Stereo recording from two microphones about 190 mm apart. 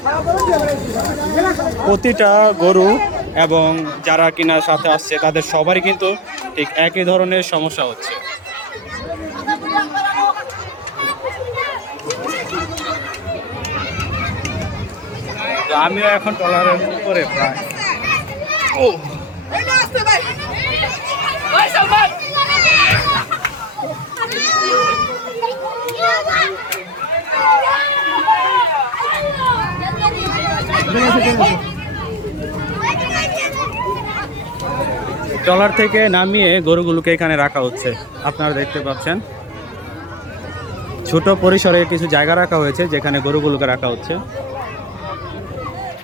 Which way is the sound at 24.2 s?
15° left (ahead or behind).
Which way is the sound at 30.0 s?
10° right (ahead or behind).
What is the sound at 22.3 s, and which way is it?
Children playing, 10° right (ahead or behind).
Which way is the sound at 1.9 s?
35° right (ahead or behind).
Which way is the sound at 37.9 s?
20° right (ahead or behind).